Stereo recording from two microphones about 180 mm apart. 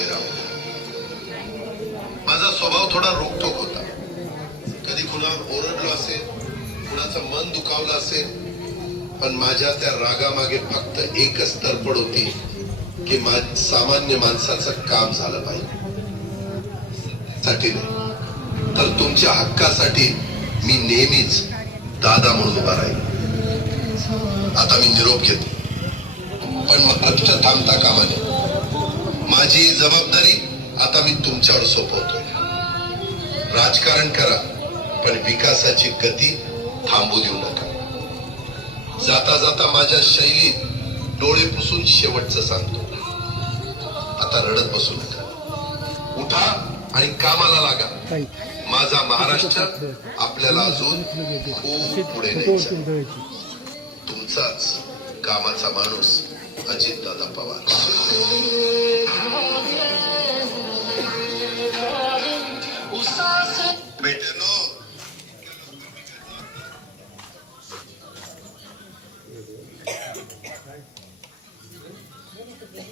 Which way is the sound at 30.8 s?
65° right (ahead or behind).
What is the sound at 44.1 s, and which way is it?
Music, 25° right (ahead or behind).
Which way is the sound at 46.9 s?
10° right (ahead or behind).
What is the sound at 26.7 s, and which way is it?
A man's voice, 35° right (ahead or behind).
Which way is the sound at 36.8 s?
35° right (ahead or behind).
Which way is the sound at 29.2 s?
50° right (ahead or behind).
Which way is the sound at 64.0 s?
15° right (ahead or behind).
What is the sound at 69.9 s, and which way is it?
Cough, 40° right (ahead or behind).